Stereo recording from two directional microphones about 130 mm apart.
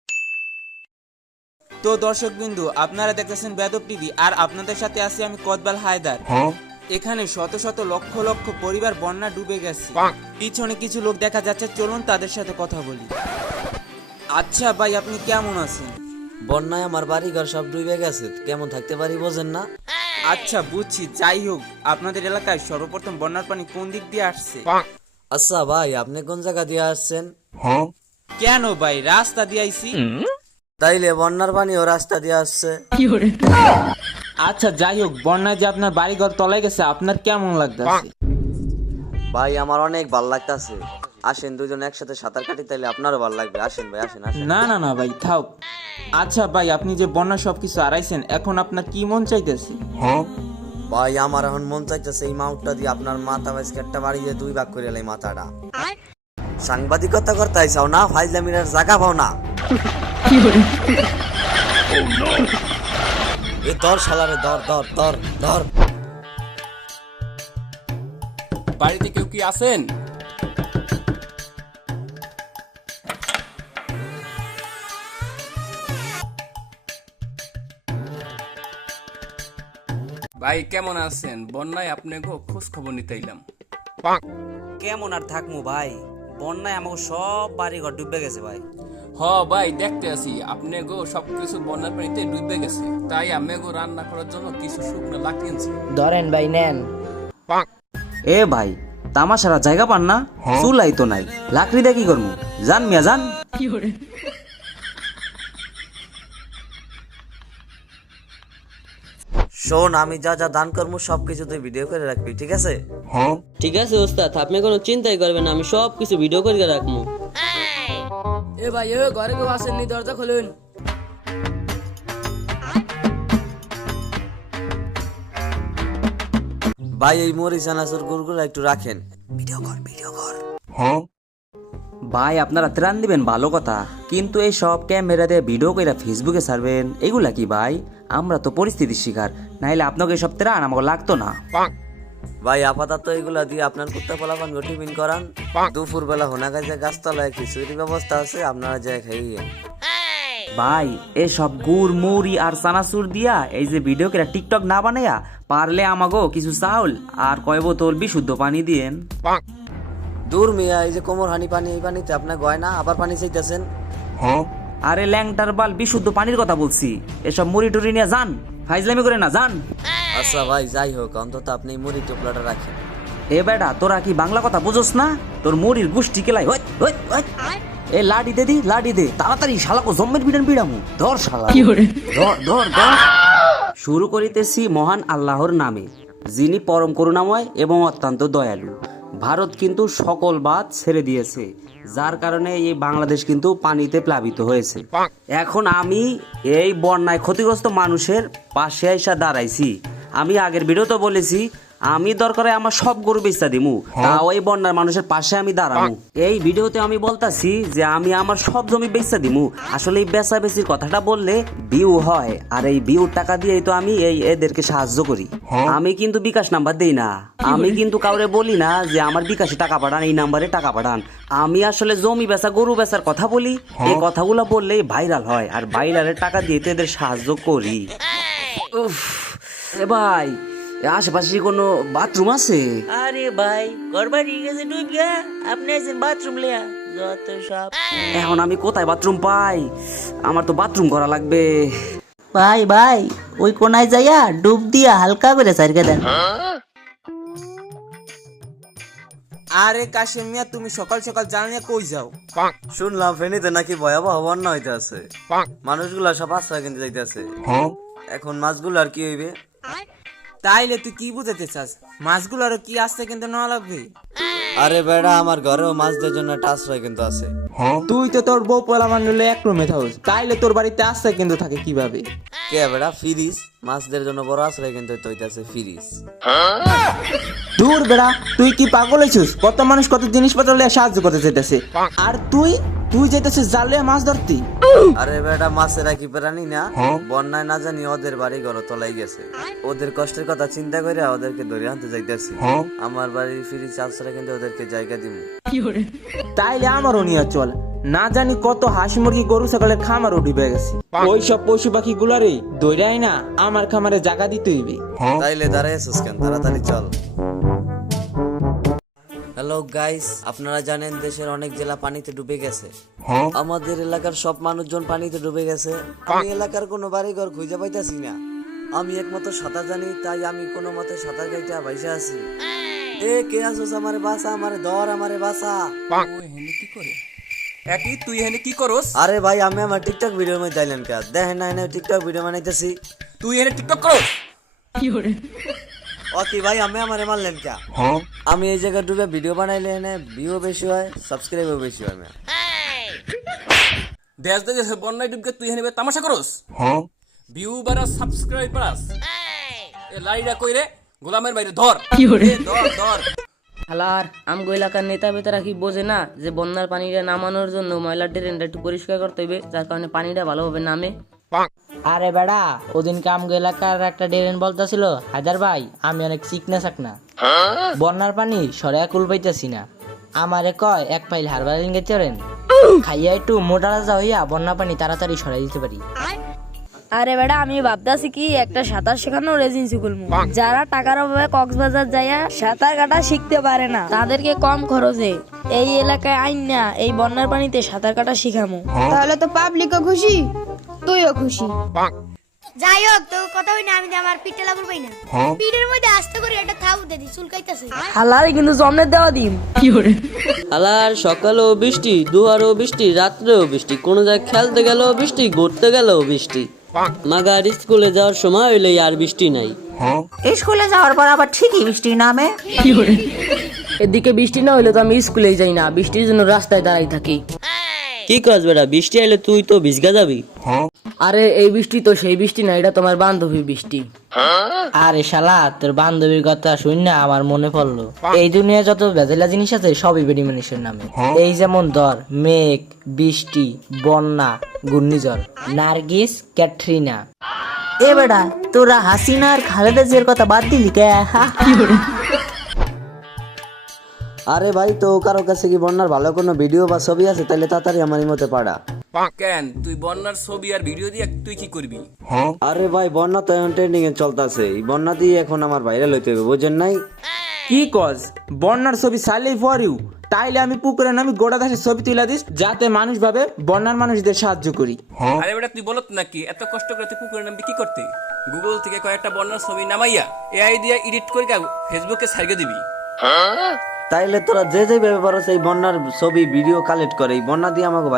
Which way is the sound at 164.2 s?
Centre (ahead or behind).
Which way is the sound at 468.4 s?
20° right (ahead or behind).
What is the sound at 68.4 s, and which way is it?
Music, centre (ahead or behind).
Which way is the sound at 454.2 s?
40° right (ahead or behind).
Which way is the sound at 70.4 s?
Centre (ahead or behind).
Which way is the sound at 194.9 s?
Centre (ahead or behind).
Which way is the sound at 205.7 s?
Centre (ahead or behind).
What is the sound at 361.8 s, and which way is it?
Speech, 50° right (ahead or behind).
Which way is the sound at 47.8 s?
35° right (ahead or behind).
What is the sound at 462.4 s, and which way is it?
Speech, 40° right (ahead or behind).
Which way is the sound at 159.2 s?
Centre (ahead or behind).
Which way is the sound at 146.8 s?
30° right (ahead or behind).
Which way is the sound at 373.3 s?
20° right (ahead or behind).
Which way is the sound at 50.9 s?
35° right (ahead or behind).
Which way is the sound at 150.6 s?
15° right (ahead or behind).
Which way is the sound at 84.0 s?
Centre (ahead or behind).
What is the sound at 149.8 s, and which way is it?
Music, centre (ahead or behind).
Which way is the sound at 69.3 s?
35° right (ahead or behind).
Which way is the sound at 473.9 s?
15° right (ahead or behind).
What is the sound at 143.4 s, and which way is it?
Speech, 15° right (ahead or behind).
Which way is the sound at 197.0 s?
20° right (ahead or behind).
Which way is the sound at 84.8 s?
25° right (ahead or behind).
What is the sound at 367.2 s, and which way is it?
Speech, centre (ahead or behind).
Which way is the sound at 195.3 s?
20° right (ahead or behind).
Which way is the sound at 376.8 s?
20° right (ahead or behind).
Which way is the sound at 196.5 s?
5° right (ahead or behind).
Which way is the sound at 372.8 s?
35° right (ahead or behind).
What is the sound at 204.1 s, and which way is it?
Speech, 25° right (ahead or behind).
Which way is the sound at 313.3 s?
45° right (ahead or behind).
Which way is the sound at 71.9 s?
Centre (ahead or behind).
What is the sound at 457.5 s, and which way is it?
Speech, 15° right (ahead or behind).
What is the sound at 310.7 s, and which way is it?
Speech, 30° right (ahead or behind).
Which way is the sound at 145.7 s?
35° right (ahead or behind).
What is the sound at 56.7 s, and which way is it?
A man's voice, 25° right (ahead or behind).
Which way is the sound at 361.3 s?
Centre (ahead or behind).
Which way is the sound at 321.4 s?
25° right (ahead or behind).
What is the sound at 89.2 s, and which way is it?
Speech, 35° right (ahead or behind).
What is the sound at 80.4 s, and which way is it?
Speech, 25° right (ahead or behind).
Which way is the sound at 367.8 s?
40° right (ahead or behind).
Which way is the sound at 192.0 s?
20° right (ahead or behind).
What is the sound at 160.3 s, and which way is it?
Speech, 40° right (ahead or behind).